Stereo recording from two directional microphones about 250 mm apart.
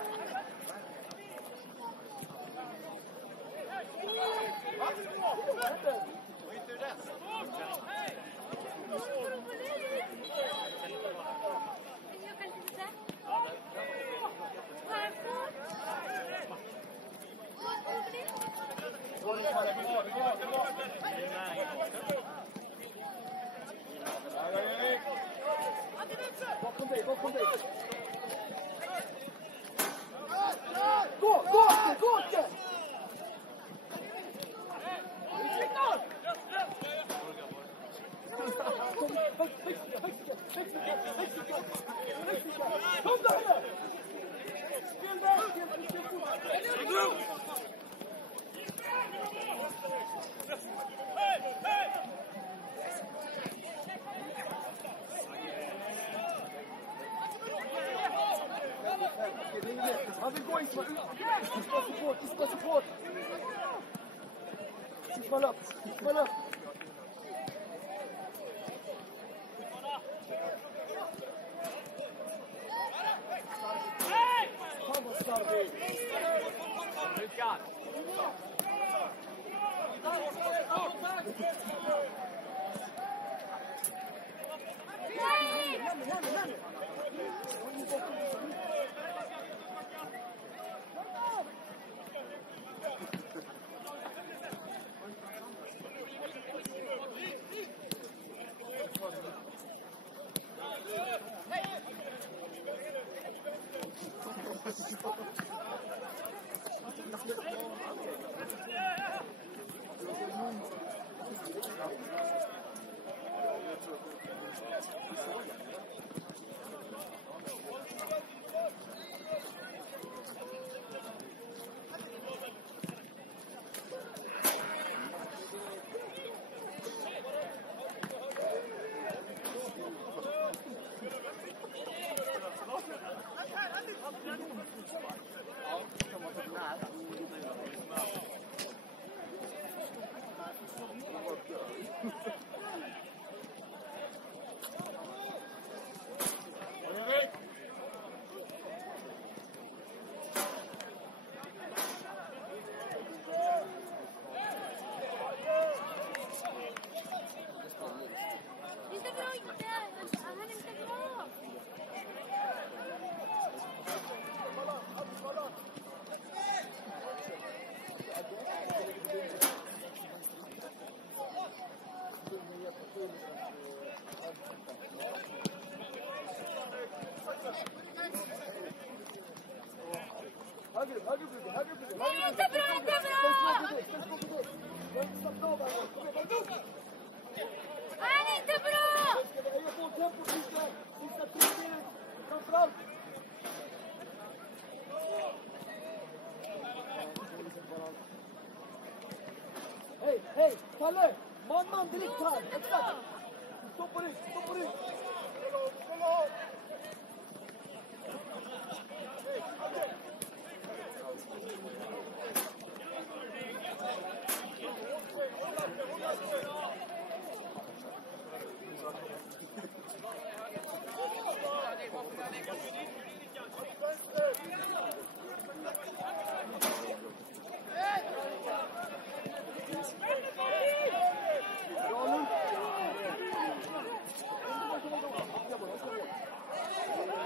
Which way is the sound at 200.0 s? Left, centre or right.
Centre.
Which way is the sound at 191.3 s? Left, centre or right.
Centre.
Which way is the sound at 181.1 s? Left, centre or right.
Centre.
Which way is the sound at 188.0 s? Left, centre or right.
Centre.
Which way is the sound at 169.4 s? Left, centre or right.
Centre.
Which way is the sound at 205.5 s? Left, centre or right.
Centre.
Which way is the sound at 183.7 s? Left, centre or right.
Centre.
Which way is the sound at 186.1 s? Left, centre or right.
Left.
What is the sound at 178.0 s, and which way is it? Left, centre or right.
Chatter, centre.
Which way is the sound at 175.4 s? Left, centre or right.
Left.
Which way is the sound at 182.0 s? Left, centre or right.
Centre.